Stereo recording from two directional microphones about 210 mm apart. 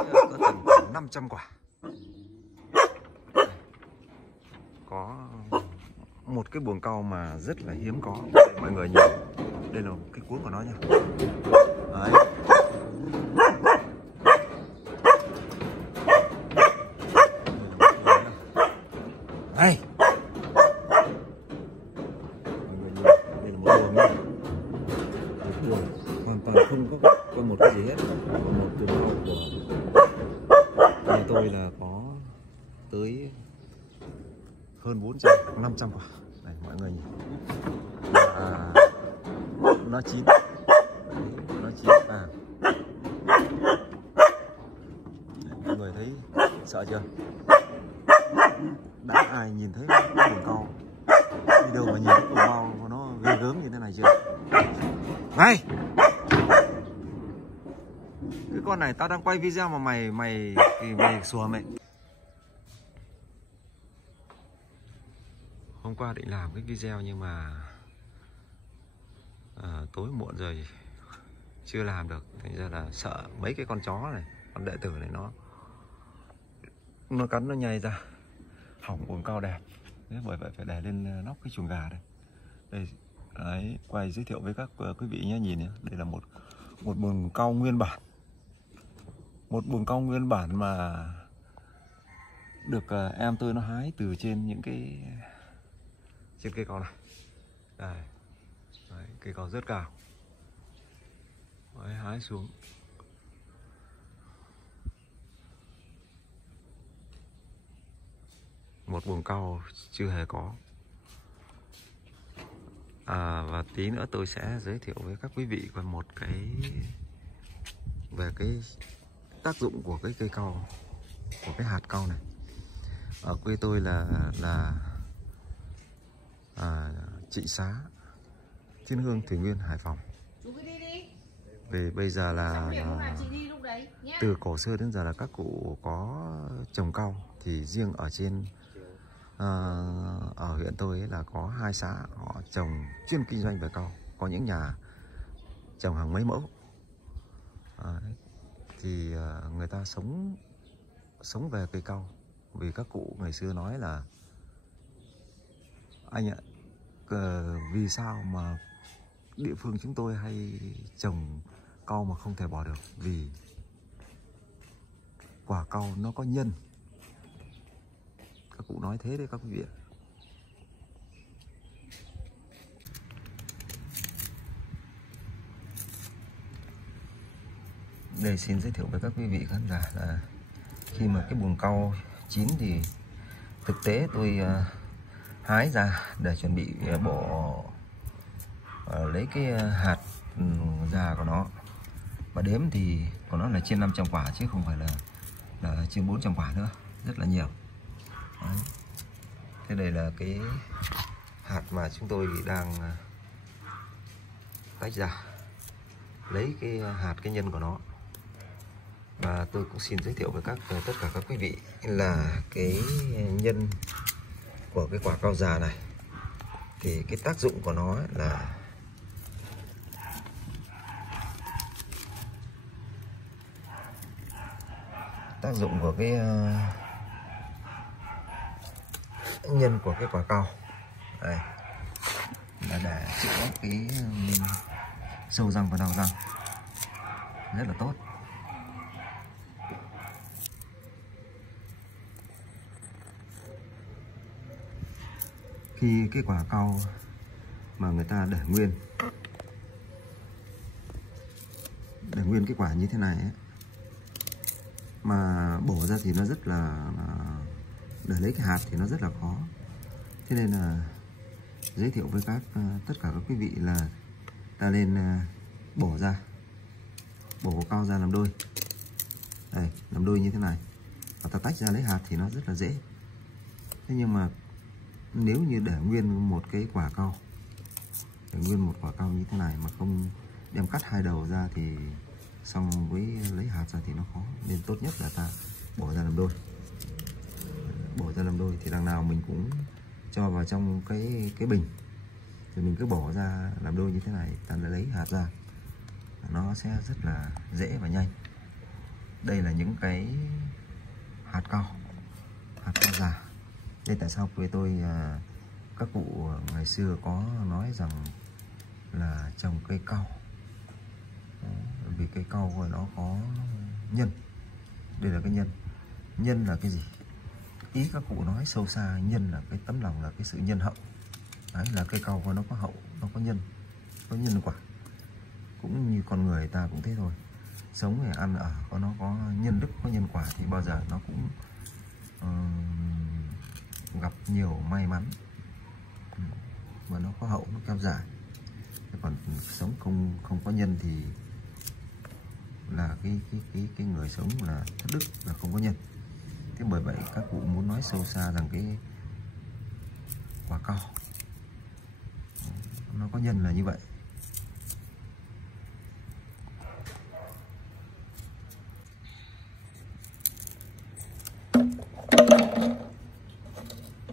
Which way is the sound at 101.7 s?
5° right (ahead or behind).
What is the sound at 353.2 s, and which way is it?
Speech, 10° right (ahead or behind).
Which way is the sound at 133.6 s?
20° left (ahead or behind).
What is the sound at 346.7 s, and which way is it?
Speech, 10° right (ahead or behind).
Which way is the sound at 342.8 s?
10° right (ahead or behind).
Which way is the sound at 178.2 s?
10° right (ahead or behind).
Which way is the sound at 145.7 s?
15° right (ahead or behind).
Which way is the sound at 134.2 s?
15° right (ahead or behind).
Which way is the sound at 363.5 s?
30° right (ahead or behind).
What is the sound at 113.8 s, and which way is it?
Speech, 10° right (ahead or behind).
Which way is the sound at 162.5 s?
5° right (ahead or behind).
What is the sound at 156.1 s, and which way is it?
Speech, 15° right (ahead or behind).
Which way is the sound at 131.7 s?
15° right (ahead or behind).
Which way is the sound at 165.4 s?
5° right (ahead or behind).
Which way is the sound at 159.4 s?
10° right (ahead or behind).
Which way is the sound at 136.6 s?
15° right (ahead or behind).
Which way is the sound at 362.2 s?
30° right (ahead or behind).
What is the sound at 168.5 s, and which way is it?
Speech, 10° right (ahead or behind).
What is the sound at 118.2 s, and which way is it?
Speech, 15° right (ahead or behind).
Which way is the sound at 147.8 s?
15° right (ahead or behind).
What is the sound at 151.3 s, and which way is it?
Speech, 15° right (ahead or behind).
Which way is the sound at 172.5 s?
50° right (ahead or behind).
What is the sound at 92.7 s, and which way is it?
Speech, centre (ahead or behind).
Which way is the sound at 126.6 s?
15° right (ahead or behind).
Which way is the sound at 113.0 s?
5° right (ahead or behind).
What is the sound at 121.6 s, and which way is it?
Speech, 15° right (ahead or behind).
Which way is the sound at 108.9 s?
5° right (ahead or behind).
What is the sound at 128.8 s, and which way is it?
Speech, 15° right (ahead or behind).